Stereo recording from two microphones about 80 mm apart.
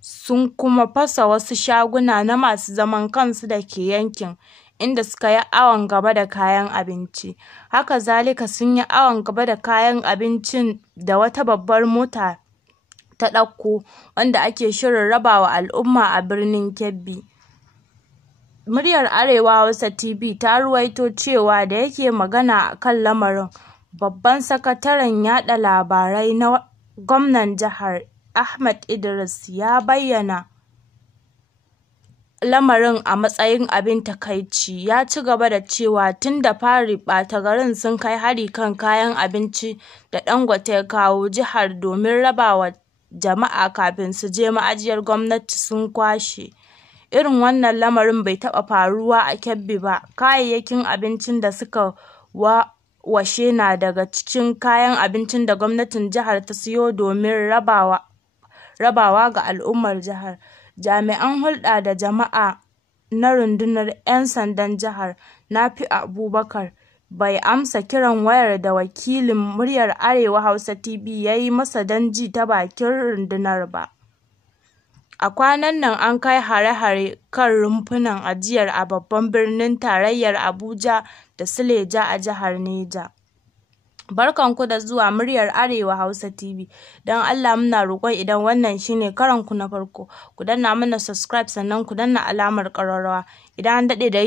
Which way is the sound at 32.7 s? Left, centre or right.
Centre.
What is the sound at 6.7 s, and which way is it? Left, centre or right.
Speech, right.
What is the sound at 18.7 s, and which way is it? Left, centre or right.
Speech, right.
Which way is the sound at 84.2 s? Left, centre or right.
Centre.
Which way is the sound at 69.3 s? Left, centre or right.
Centre.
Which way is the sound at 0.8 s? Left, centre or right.
Centre.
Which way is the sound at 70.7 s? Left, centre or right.
Right.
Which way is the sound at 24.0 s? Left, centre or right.
Right.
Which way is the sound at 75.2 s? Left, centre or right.
Centre.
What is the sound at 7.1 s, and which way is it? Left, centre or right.
A woman's voice, right.